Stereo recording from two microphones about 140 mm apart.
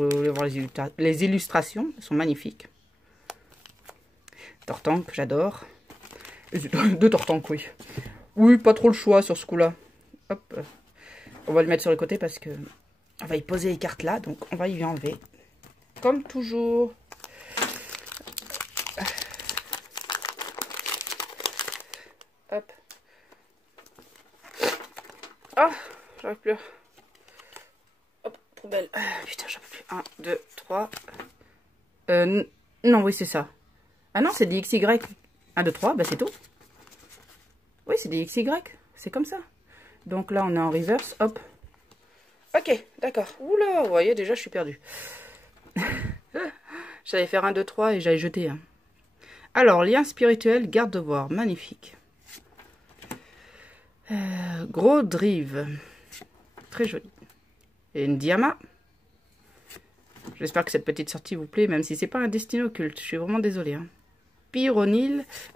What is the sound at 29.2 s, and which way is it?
Speech, 5° right (ahead or behind).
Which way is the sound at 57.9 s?
5° right (ahead or behind).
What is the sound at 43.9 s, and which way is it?
Speech, centre (ahead or behind).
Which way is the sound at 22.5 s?
20° right (ahead or behind).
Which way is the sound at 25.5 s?
10° right (ahead or behind).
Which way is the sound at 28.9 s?
15° right (ahead or behind).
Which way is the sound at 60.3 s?
10° right (ahead or behind).